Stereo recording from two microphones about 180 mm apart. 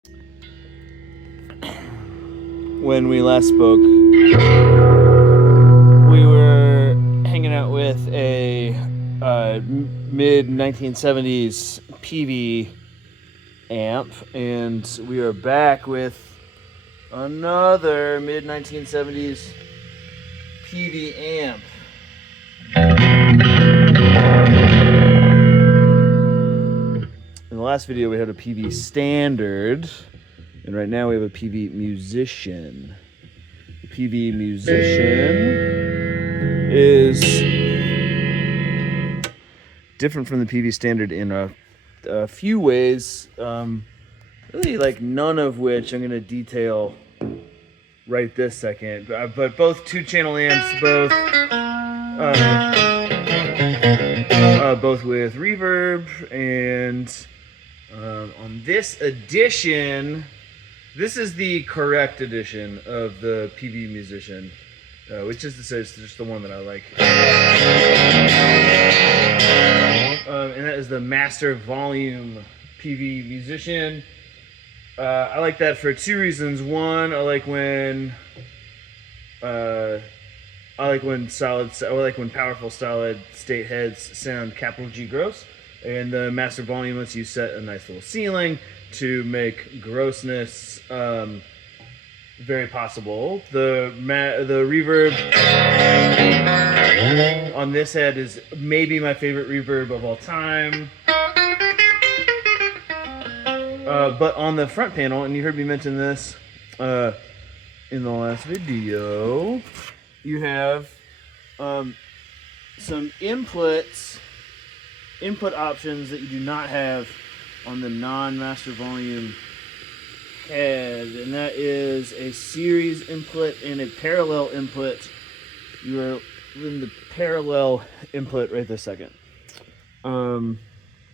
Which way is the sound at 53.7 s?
30° right (ahead or behind).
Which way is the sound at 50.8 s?
30° right (ahead or behind).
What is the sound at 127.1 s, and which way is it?
Speech, 15° left (ahead or behind).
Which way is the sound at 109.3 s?
5° right (ahead or behind).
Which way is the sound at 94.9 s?
25° right (ahead or behind).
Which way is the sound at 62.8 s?
20° right (ahead or behind).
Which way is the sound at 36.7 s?
10° right (ahead or behind).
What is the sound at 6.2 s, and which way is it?
Music, 5° left (ahead or behind).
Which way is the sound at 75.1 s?
5° right (ahead or behind).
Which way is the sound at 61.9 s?
5° right (ahead or behind).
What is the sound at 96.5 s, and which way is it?
Music, 25° right (ahead or behind).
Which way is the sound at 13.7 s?
Centre (ahead or behind).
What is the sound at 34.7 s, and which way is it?
Music, 65° right (ahead or behind).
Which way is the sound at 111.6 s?
10° left (ahead or behind).